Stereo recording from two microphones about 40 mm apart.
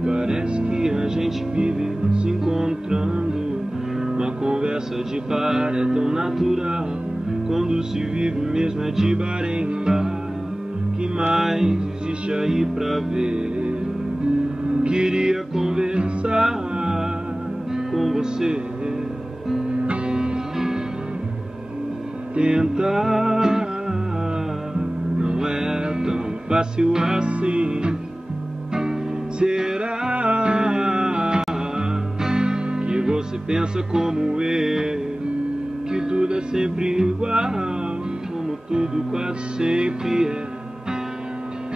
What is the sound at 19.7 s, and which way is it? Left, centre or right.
Music, right.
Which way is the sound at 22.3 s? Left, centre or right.
Right.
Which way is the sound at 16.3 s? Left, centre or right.
Centre.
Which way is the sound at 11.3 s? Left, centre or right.
Centre.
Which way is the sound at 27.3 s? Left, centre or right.
Right.